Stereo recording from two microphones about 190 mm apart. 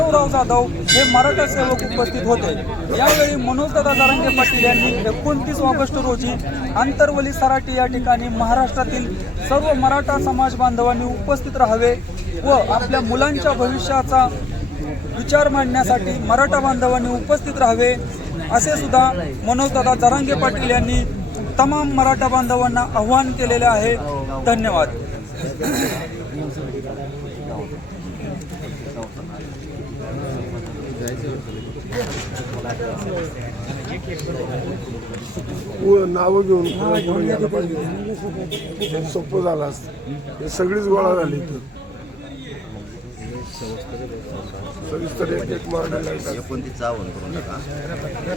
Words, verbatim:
गौरव जाधव हे मराठा सेवक उपस्थित होते। यावेळी मनोजदादा जरांगे पाटील यांनी एकोणतीस ऑगस्ट रोजी आंतरवली सराटी या ठिकाणी महाराष्ट्रातील सर्व मराठा समाज बांधवांनी उपस्थित राहावे व आपल्या मुलांच्या भविष्याचा विचार मांडण्यासाठी मराठा बांधवांनी उपस्थित राहावे असे सुद्धा मनोजदादा जरांगे पाटील यांनी तमाम मराठा बांधवांना आवाहन केलेले आहे। धन्यवाद। नाव घेऊन सोपं झालं असतं, सगळीच गोळा झाली सविस्तर एक एक मारण्याला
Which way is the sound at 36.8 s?
55° right (ahead or behind).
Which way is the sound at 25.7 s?
50° right (ahead or behind).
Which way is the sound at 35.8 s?
30° right (ahead or behind).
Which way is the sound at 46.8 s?
Centre (ahead or behind).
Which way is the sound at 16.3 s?
15° left (ahead or behind).